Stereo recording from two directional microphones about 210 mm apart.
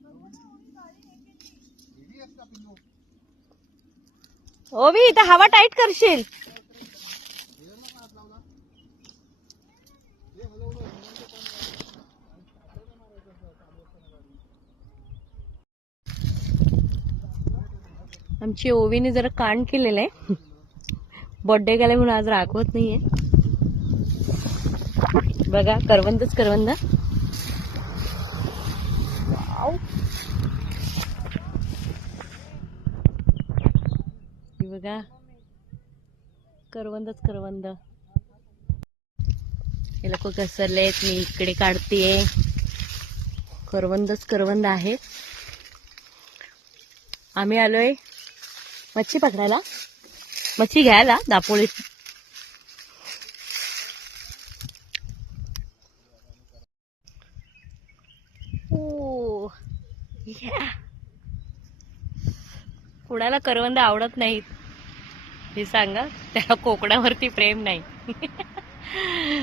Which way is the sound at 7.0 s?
35° right (ahead or behind).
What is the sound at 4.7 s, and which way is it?
Speech, 5° right (ahead or behind).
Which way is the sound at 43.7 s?
15° right (ahead or behind).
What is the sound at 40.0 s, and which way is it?
A woman's voice, 10° right (ahead or behind).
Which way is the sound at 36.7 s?
5° right (ahead or behind).